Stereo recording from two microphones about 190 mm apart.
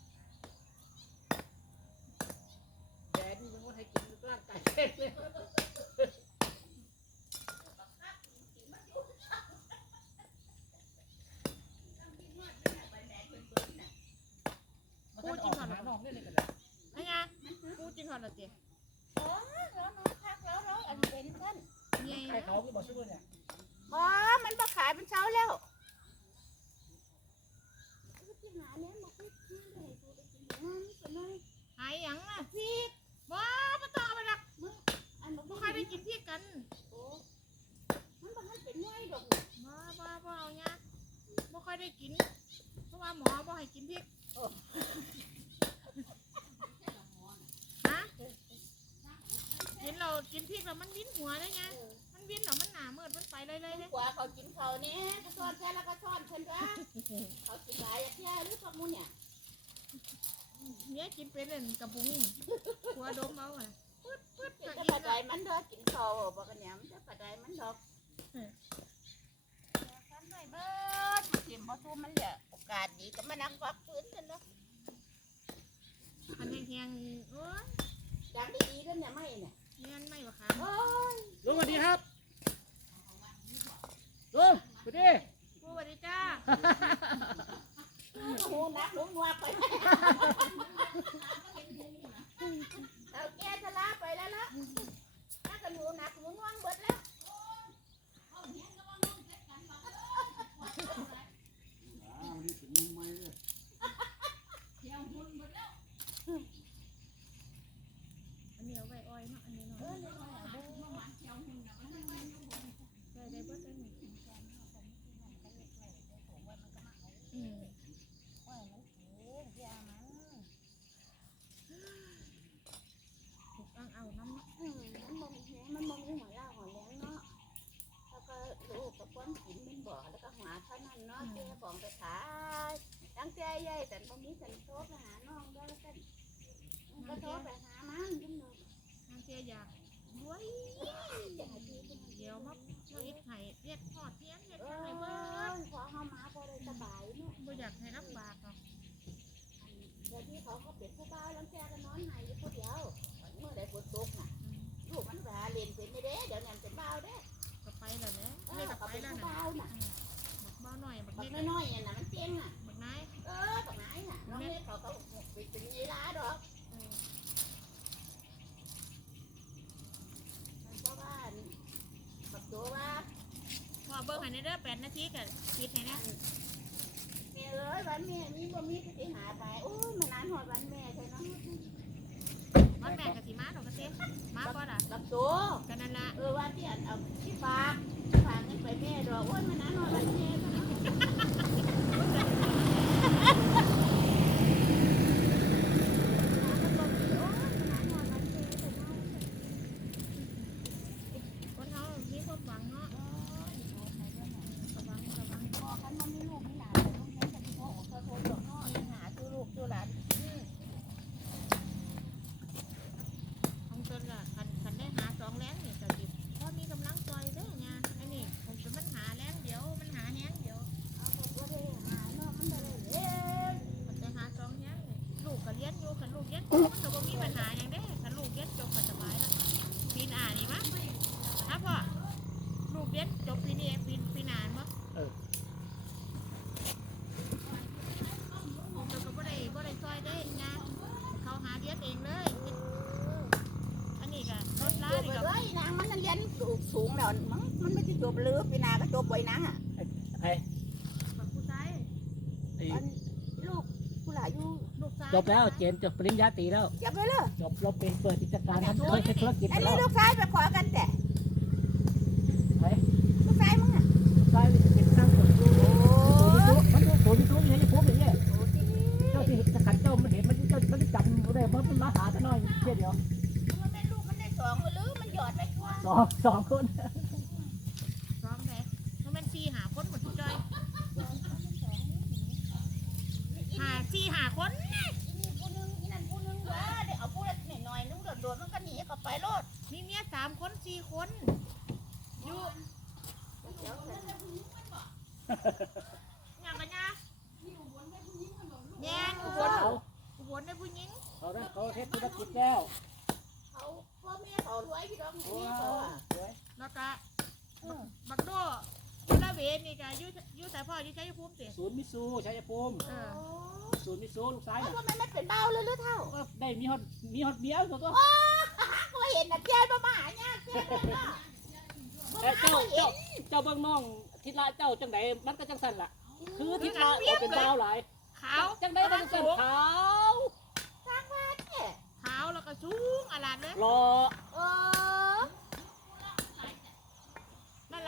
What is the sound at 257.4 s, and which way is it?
Speech, 40° left (ahead or behind).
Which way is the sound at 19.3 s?
45° left (ahead or behind).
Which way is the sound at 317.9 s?
20° right (ahead or behind).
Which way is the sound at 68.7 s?
5° right (ahead or behind).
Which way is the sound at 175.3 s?
15° right (ahead or behind).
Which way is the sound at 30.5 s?
5° right (ahead or behind).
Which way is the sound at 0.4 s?
5° right (ahead or behind).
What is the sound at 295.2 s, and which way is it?
Speech, 40° left (ahead or behind).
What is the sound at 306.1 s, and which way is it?
Speech, 5° right (ahead or behind).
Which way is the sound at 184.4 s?
5° right (ahead or behind).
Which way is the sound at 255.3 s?
60° left (ahead or behind).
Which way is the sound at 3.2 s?
55° left (ahead or behind).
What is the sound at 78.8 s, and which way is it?
Speech, 20° right (ahead or behind).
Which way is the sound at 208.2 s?
55° left (ahead or behind).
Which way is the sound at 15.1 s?
55° left (ahead or behind).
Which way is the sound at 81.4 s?
60° left (ahead or behind).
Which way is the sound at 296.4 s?
Centre (ahead or behind).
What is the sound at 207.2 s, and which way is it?
Vehicle, 65° left (ahead or behind).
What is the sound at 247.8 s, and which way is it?
Speech, 15° right (ahead or behind).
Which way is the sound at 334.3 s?
20° right (ahead or behind).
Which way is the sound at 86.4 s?
65° left (ahead or behind).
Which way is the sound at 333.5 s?
35° left (ahead or behind).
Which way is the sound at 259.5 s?
15° right (ahead or behind).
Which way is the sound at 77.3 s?
Centre (ahead or behind).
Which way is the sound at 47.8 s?
Centre (ahead or behind).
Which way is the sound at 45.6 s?
5° right (ahead or behind).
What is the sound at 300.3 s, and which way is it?
Snake, centre (ahead or behind).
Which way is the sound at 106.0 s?
25° right (ahead or behind).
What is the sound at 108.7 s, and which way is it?
Snake, centre (ahead or behind).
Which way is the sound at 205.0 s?
20° left (ahead or behind).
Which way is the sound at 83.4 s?
15° right (ahead or behind).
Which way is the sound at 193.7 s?
25° right (ahead or behind).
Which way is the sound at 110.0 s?
25° right (ahead or behind).